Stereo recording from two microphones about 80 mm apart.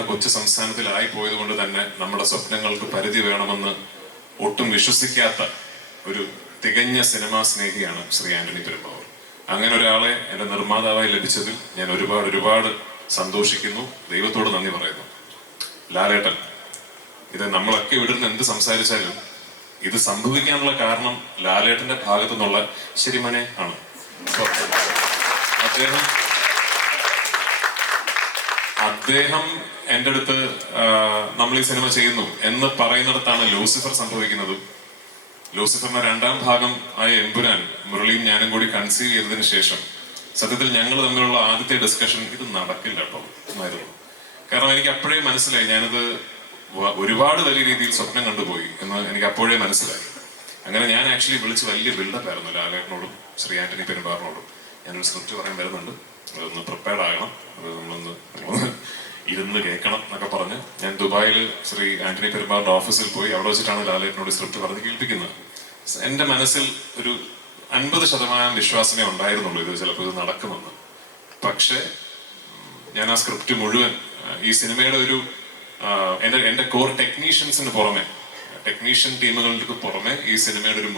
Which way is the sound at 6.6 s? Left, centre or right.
Right.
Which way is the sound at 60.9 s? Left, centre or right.
Right.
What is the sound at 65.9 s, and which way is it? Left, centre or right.
A man's voice, right.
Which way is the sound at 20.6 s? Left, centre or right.
Right.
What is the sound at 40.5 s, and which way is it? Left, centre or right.
A man's voice, right.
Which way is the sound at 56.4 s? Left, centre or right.
Right.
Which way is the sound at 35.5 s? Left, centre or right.
Right.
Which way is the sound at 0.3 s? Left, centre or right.
Right.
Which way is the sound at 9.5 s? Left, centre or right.
Right.